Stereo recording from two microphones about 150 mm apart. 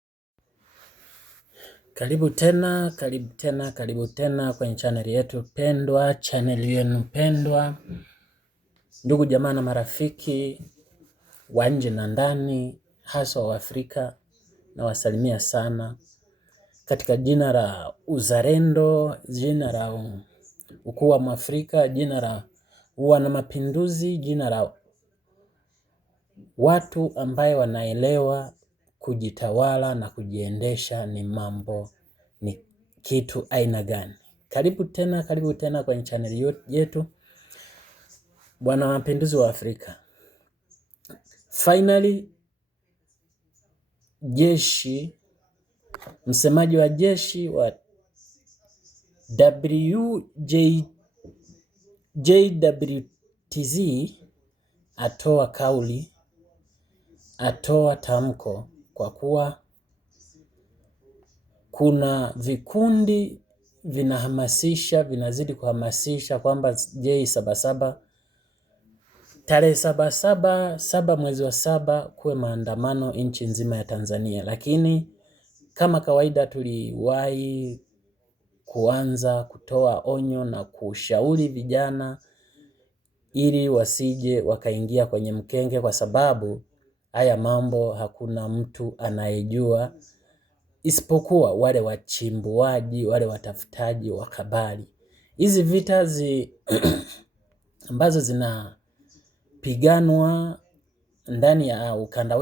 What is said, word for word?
Karibu tena, karibu tena, karibu tena kwenye channel yetu pendwa, channel yenu pendwa. Ndugu jamaa na marafiki wa nje na ndani, hasa wa Afrika, na wasalimia sana katika jina la uzalendo, jina la ukuu wa Mwafrika, jina la wana mapinduzi, jina la watu ambaye wanaelewa kujitawala na kujiendesha ni mambo ni kitu aina gani. Karibu tena, karibu tena kwenye channel yetu Wana Mapinduzi wa Afrika. Finally, jeshi, msemaji wa jeshi wa W J W T Z atoa kauli, atoa tamko kwa kuwa kuna vikundi vinahamasisha, vinazidi kuhamasisha kwamba J saba saba tarehe saba saba saba mwezi wa saba kuwe maandamano nchi nzima ya Tanzania. Lakini kama kawaida tuliwahi kuanza kutoa onyo na kushauri vijana ili wasije wakaingia kwenye mkenge, kwa sababu haya mambo hakuna mtu anayejua isipokuwa wale wachimbuaji, wale watafutaji wa habari. Hizi vita zi ambazo zinapiganwa ndani ya ukanda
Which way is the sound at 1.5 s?
10° left (ahead or behind).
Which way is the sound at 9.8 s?
30° left (ahead or behind).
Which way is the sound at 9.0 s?
25° left (ahead or behind).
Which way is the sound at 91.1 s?
25° left (ahead or behind).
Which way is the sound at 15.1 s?
20° left (ahead or behind).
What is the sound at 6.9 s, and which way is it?
Speech, 75° left (ahead or behind).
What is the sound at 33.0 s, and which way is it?
Speech, 20° left (ahead or behind).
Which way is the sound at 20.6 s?
20° left (ahead or behind).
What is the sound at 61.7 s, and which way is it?
Speech, 25° left (ahead or behind).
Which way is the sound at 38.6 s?
15° left (ahead or behind).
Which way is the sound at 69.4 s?
15° left (ahead or behind).